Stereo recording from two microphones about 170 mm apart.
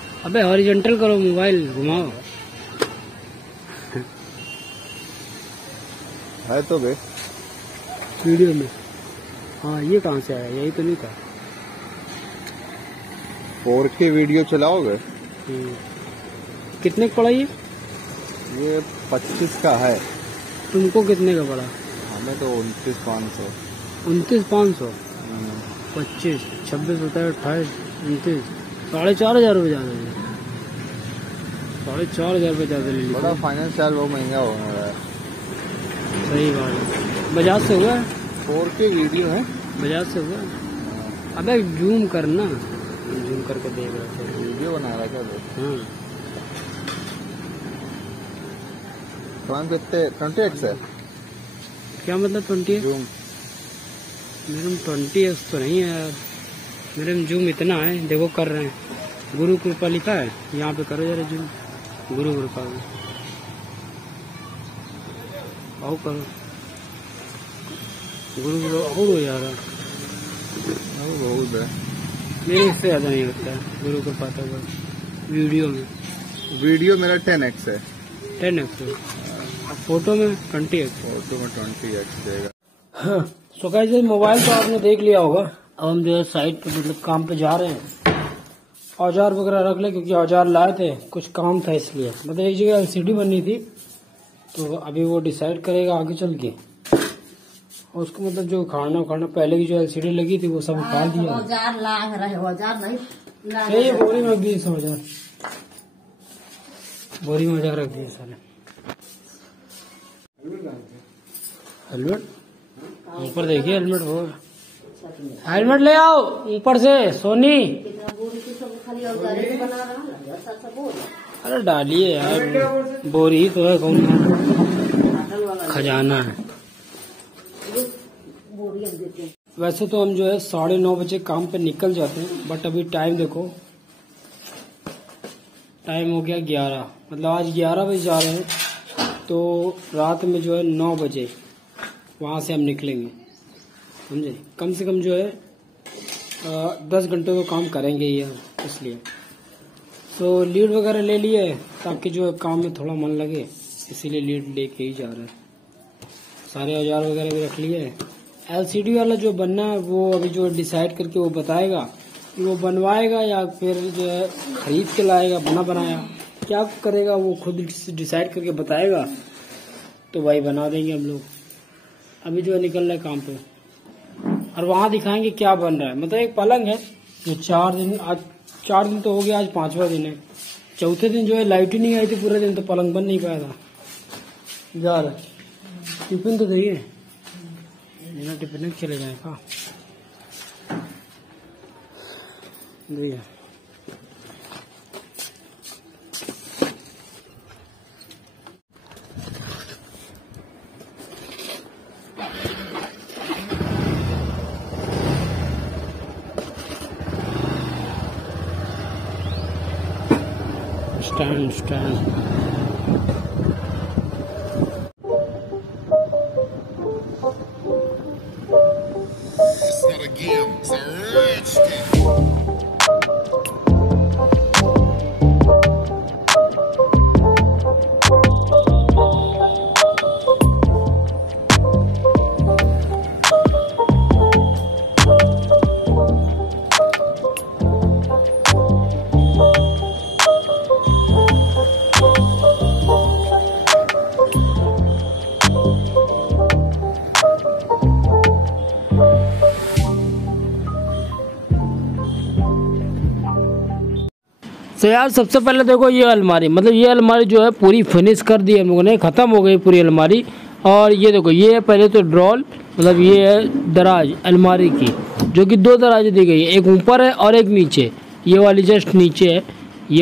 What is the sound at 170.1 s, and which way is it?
Speech, centre (ahead or behind).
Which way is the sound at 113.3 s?
Centre (ahead or behind).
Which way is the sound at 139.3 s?
10° left (ahead or behind).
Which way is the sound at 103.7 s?
Centre (ahead or behind).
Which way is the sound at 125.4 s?
5° right (ahead or behind).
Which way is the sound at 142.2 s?
Centre (ahead or behind).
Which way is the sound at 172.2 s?
5° left (ahead or behind).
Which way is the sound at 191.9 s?
20° left (ahead or behind).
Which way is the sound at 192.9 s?
15° left (ahead or behind).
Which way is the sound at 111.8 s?
15° left (ahead or behind).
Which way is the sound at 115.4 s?
Centre (ahead or behind).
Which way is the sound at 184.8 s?
20° left (ahead or behind).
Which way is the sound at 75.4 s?
Centre (ahead or behind).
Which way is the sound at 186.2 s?
20° left (ahead or behind).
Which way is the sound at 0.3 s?
5° left (ahead or behind).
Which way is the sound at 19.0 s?
45° right (ahead or behind).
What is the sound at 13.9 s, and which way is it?
Speech, 45° right (ahead or behind).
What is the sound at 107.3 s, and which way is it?
Speech, centre (ahead or behind).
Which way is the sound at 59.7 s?
10° left (ahead or behind).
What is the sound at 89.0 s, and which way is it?
Speech, centre (ahead or behind).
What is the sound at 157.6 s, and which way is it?
Speech, 5° left (ahead or behind).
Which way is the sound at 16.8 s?
Centre (ahead or behind).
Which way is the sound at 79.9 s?
5° left (ahead or behind).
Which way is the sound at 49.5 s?
35° right (ahead or behind).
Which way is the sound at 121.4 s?
Centre (ahead or behind).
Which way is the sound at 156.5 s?
Centre (ahead or behind).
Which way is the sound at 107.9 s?
15° left (ahead or behind).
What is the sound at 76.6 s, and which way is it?
A man's voice, 90° right.